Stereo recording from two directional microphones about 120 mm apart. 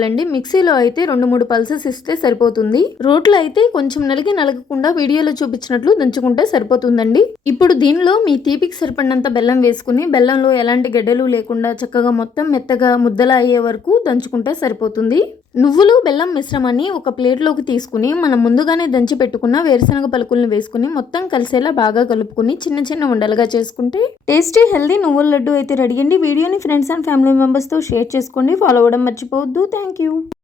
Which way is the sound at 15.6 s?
35° left (ahead or behind).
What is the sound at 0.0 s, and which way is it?
A woman's voice, 35° left (ahead or behind).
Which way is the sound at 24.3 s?
25° left (ahead or behind).